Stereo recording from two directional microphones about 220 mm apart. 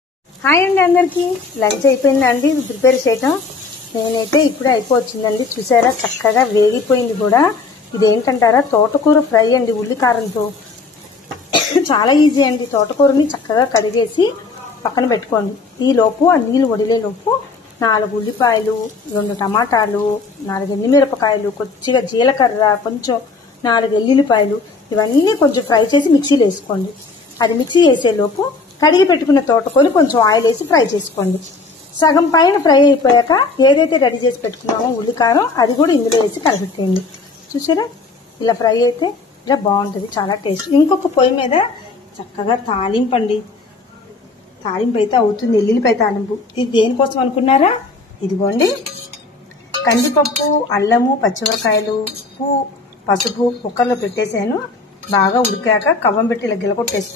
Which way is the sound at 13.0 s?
15° left (ahead or behind).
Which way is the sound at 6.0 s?
10° left (ahead or behind).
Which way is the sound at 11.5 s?
20° left (ahead or behind).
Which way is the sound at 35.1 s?
15° left (ahead or behind).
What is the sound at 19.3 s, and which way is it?
Speech, 20° left (ahead or behind).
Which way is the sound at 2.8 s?
10° left (ahead or behind).